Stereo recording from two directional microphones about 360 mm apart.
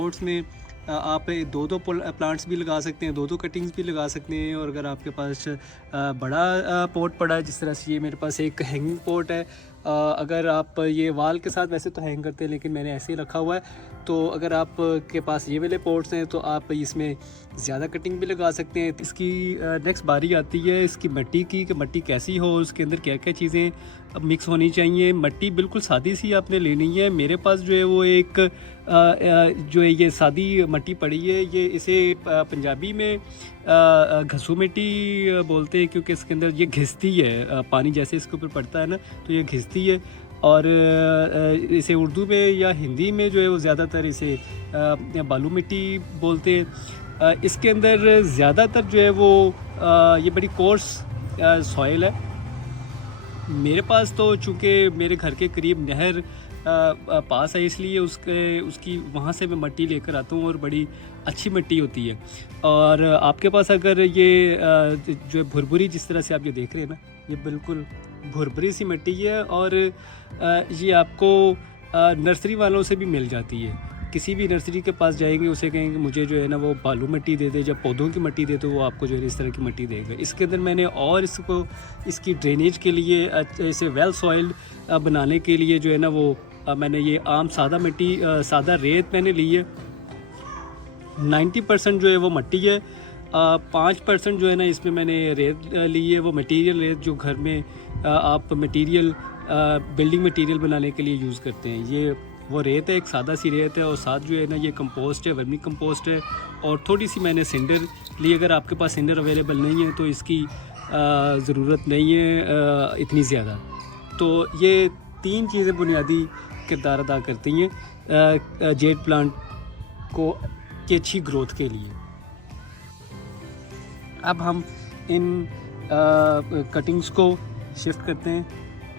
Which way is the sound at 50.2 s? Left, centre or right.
Centre.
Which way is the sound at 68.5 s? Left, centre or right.
Centre.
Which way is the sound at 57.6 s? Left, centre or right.
Centre.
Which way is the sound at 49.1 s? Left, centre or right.
Left.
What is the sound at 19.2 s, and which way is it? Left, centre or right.
Speech, centre.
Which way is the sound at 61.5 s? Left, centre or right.
Centre.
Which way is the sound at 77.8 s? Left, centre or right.
Left.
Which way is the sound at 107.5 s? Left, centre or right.
Centre.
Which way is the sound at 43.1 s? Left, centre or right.
Centre.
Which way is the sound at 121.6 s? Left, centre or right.
Centre.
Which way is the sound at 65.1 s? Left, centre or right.
Centre.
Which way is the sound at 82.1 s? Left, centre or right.
Centre.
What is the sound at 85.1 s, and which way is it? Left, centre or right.
Speech, centre.